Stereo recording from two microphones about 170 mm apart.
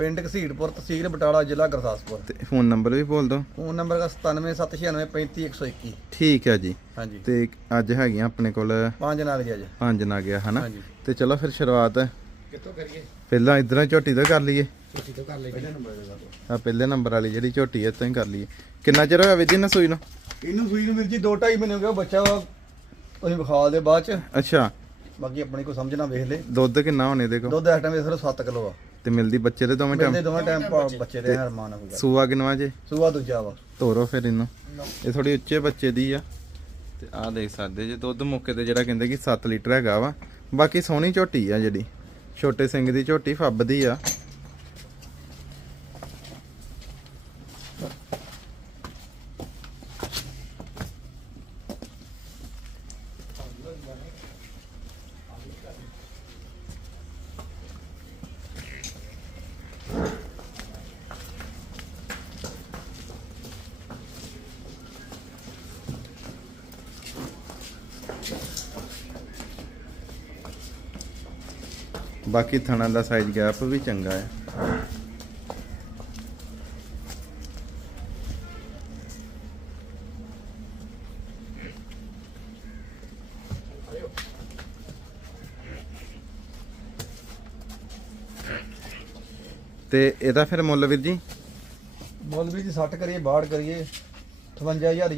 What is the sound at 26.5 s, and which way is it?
Speech, 15° right (ahead or behind).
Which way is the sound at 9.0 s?
Centre (ahead or behind).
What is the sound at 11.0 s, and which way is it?
Speech, 25° right (ahead or behind).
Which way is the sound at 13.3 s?
15° right (ahead or behind).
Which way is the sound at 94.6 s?
10° right (ahead or behind).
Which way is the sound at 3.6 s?
5° right (ahead or behind).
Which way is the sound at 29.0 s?
15° right (ahead or behind).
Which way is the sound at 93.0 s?
25° right (ahead or behind).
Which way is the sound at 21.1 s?
5° left (ahead or behind).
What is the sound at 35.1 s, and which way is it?
Speech, 10° right (ahead or behind).